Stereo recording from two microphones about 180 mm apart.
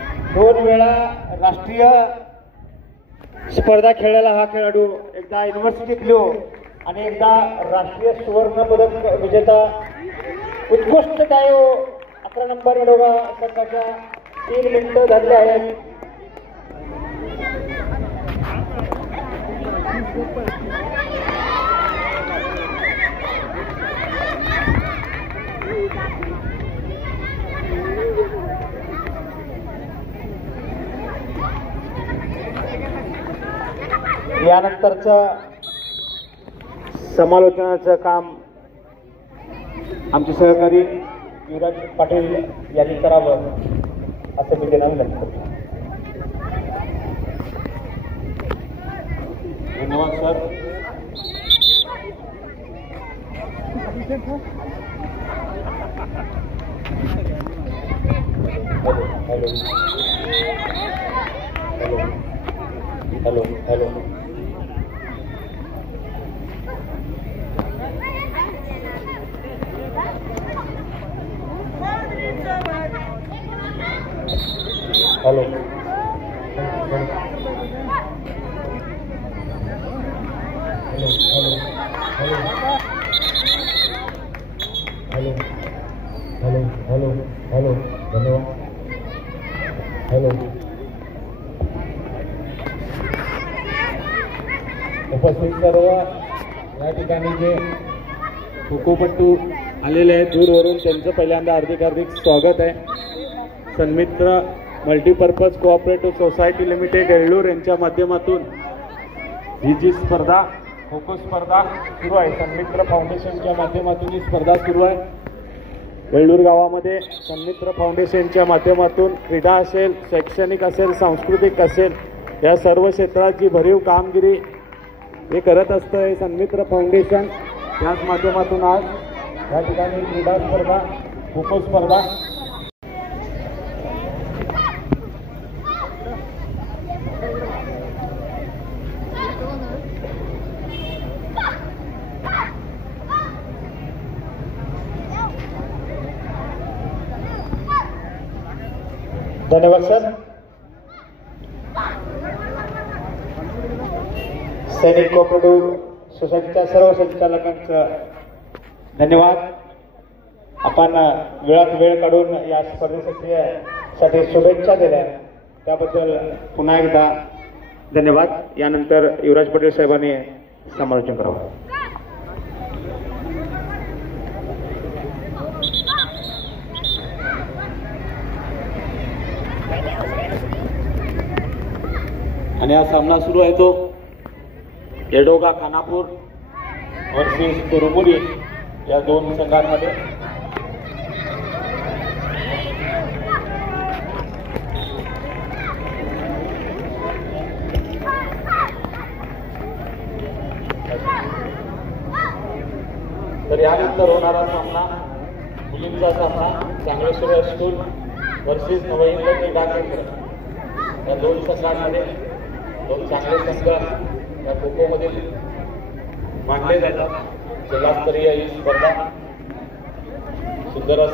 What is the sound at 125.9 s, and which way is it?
A man's voice, 15° left (ahead or behind).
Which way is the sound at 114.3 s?
60° left (ahead or behind).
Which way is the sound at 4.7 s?
50° left (ahead or behind).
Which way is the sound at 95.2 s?
45° left (ahead or behind).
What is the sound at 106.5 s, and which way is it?
A man's voice, 35° left (ahead or behind).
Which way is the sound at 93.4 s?
65° right (ahead or behind).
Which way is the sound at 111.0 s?
35° left (ahead or behind).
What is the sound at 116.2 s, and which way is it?
A man's voice, 45° left (ahead or behind).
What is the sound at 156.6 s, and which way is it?
A man's voice, 55° left (ahead or behind).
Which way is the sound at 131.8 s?
25° left (ahead or behind).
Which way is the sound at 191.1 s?
45° left (ahead or behind).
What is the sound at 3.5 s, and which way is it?
Speech, 35° left (ahead or behind).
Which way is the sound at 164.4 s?
55° left (ahead or behind).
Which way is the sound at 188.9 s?
35° left (ahead or behind).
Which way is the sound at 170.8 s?
35° left (ahead or behind).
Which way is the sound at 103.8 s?
35° left (ahead or behind).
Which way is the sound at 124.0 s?
25° left (ahead or behind).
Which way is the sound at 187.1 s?
5° right (ahead or behind).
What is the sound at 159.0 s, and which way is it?
A man's voice, 60° left (ahead or behind).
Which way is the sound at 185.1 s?
45° left (ahead or behind).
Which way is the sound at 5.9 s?
35° left (ahead or behind).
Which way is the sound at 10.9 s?
45° left (ahead or behind).